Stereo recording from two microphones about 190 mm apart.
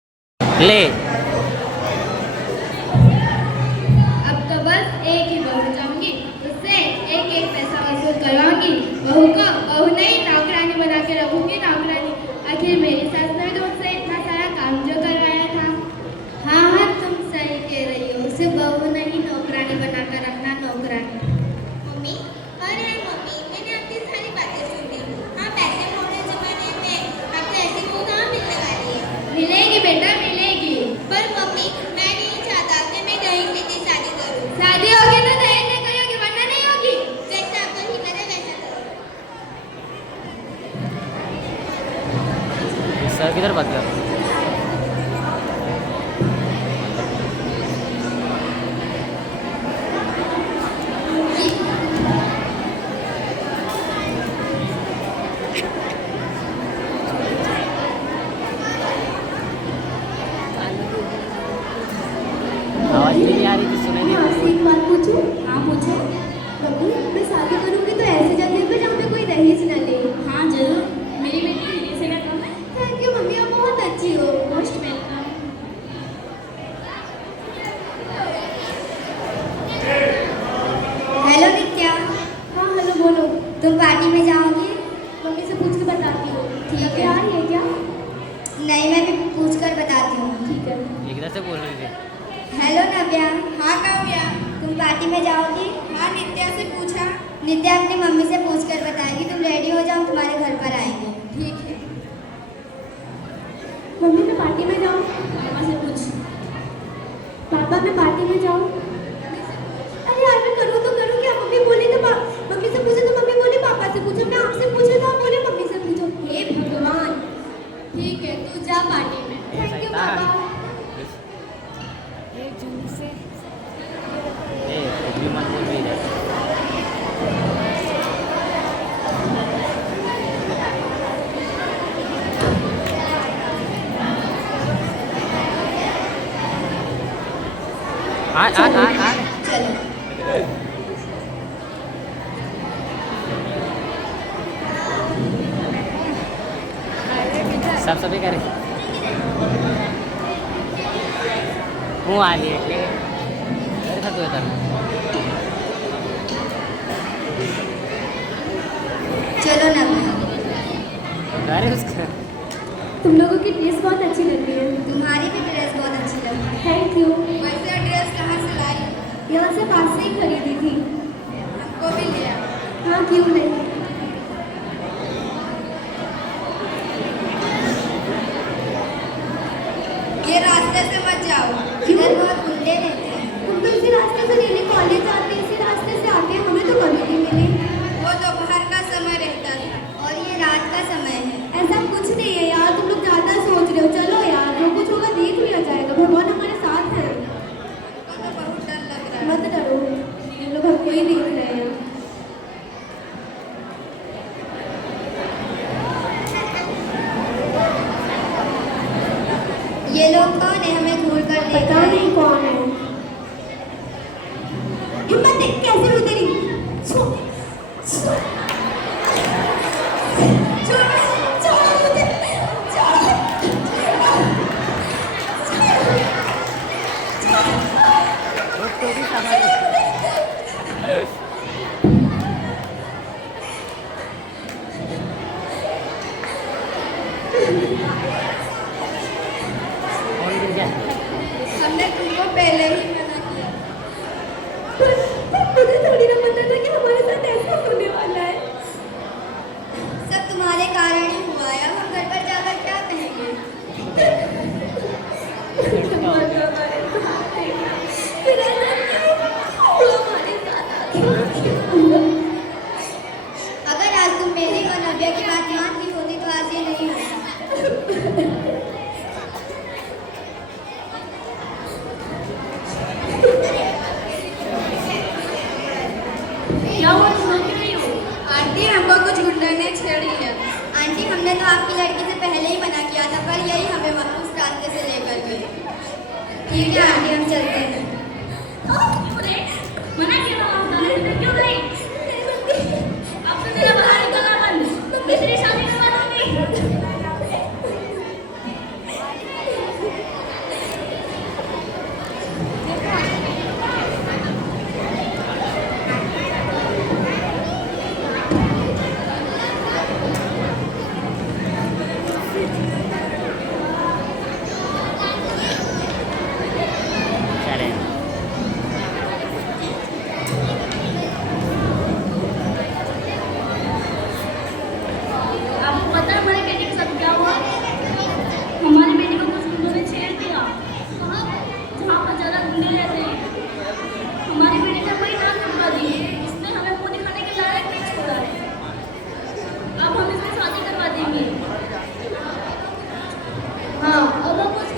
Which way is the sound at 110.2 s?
55° left (ahead or behind).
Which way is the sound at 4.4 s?
50° left (ahead or behind).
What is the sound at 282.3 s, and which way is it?
A woman's voice, 55° left (ahead or behind).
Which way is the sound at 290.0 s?
50° left (ahead or behind).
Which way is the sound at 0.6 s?
Centre (ahead or behind).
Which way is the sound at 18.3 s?
55° left (ahead or behind).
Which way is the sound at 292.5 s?
50° left (ahead or behind).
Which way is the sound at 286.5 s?
50° left (ahead or behind).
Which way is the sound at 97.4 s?
50° left (ahead or behind).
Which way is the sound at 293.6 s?
50° left (ahead or behind).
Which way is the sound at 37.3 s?
55° left (ahead or behind).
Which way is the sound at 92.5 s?
55° left (ahead or behind).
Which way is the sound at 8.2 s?
50° left (ahead or behind).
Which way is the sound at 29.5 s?
55° left (ahead or behind).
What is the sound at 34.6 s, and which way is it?
Female singing, 50° left (ahead or behind).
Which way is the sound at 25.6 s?
60° left (ahead or behind).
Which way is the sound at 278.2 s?
55° left (ahead or behind).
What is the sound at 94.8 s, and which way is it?
A woman's voice, 40° left (ahead or behind).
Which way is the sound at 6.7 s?
50° left (ahead or behind).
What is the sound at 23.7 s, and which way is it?
Chatter, 55° left (ahead or behind).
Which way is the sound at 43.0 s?
5° right (ahead or behind).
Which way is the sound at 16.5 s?
55° left (ahead or behind).